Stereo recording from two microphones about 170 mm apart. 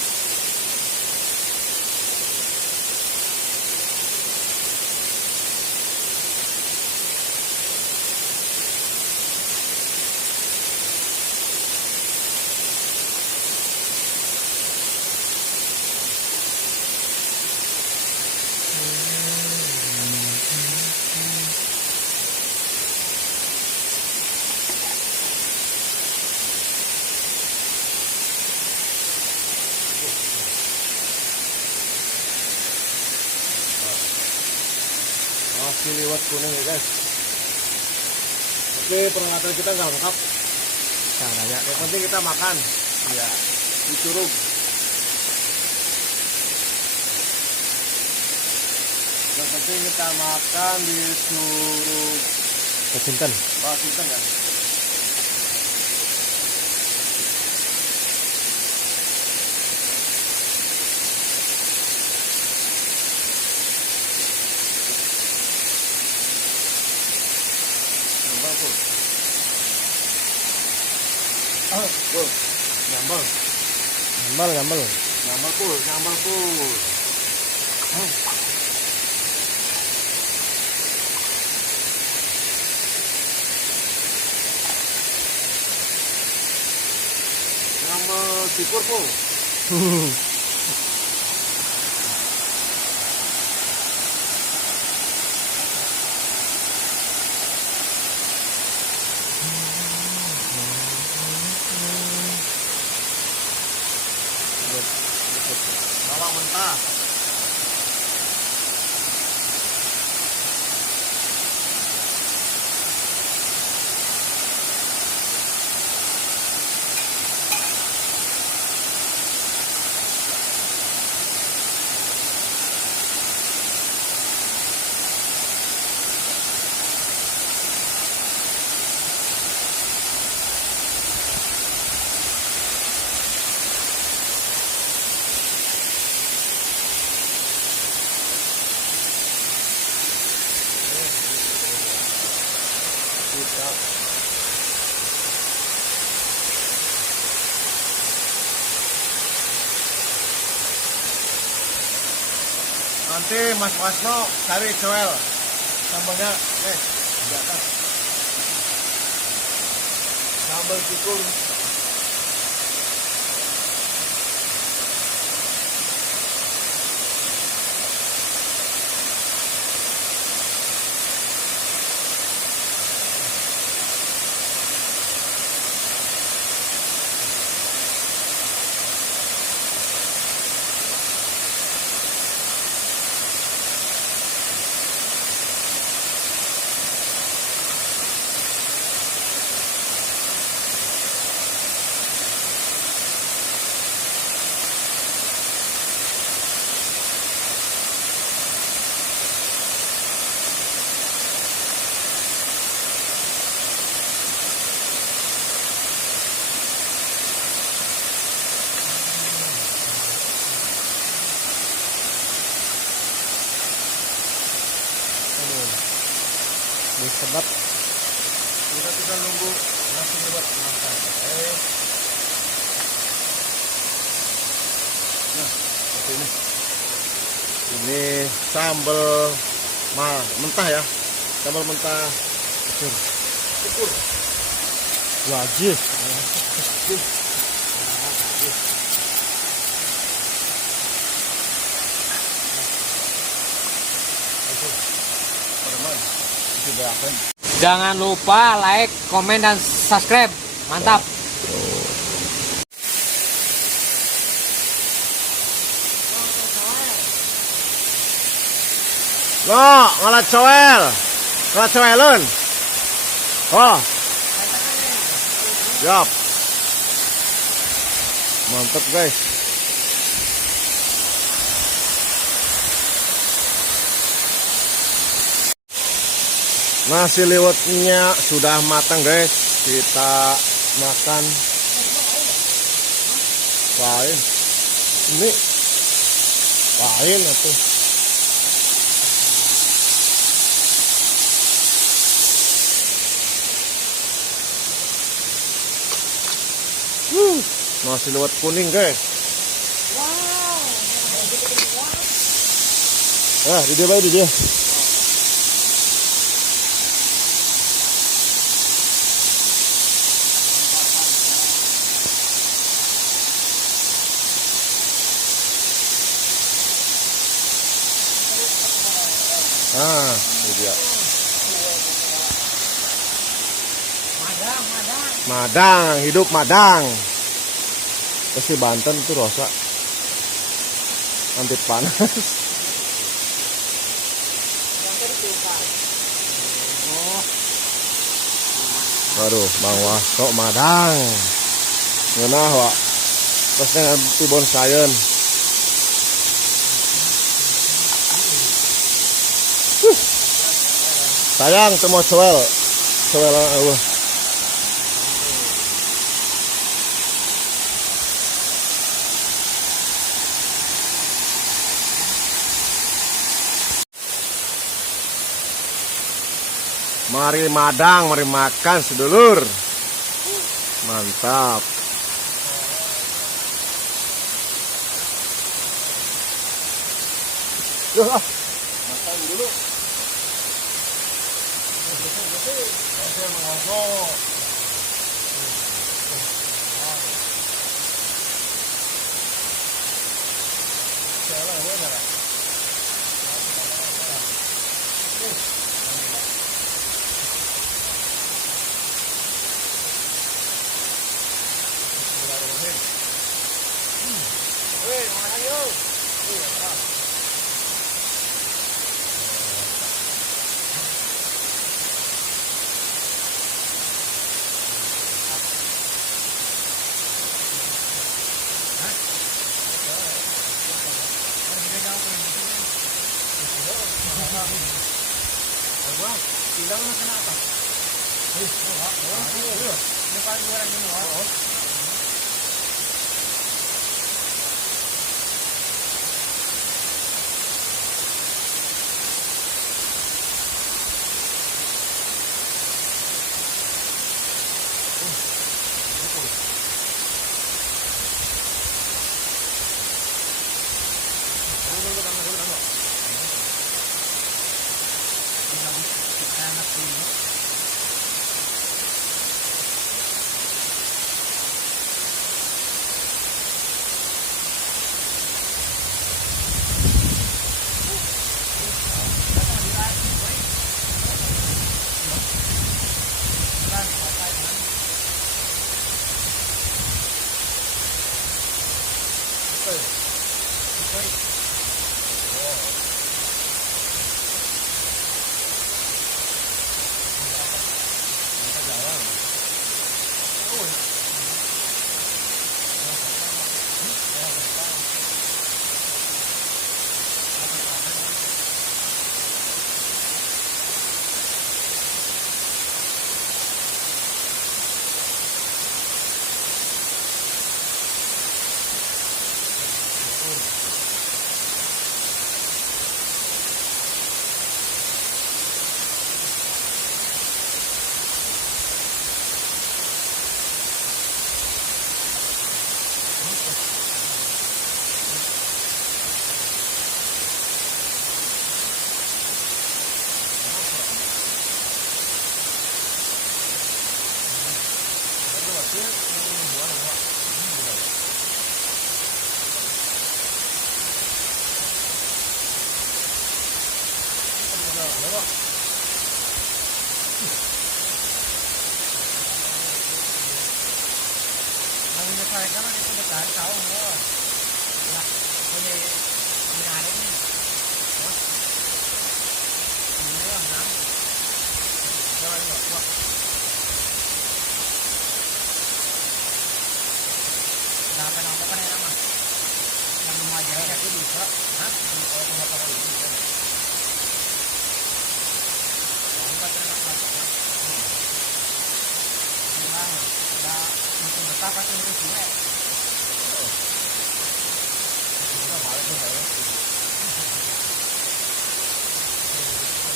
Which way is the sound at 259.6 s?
10° left (ahead or behind).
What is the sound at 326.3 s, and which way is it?
Speech, 15° left (ahead or behind).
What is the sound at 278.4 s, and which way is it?
Speech, 5° left (ahead or behind).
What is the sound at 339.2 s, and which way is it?
Speech, 5° left (ahead or behind).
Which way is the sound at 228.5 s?
5° left (ahead or behind).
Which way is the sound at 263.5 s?
10° left (ahead or behind).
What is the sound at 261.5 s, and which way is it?
Speech, 5° left (ahead or behind).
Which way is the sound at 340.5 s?
15° left (ahead or behind).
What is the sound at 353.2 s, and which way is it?
Speech, centre (ahead or behind).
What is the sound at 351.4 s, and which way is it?
Speech, 5° left (ahead or behind).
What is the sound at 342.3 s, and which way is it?
Speech, 20° left (ahead or behind).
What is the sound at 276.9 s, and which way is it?
Speech, 15° left (ahead or behind).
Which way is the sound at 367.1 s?
5° right (ahead or behind).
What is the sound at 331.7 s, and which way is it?
Speech, 20° left (ahead or behind).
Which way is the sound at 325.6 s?
5° left (ahead or behind).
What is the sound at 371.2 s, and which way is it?
Speech, 10° right (ahead or behind).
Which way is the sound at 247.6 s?
Centre (ahead or behind).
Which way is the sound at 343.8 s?
15° left (ahead or behind).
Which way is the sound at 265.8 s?
5° left (ahead or behind).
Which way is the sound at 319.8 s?
20° left (ahead or behind).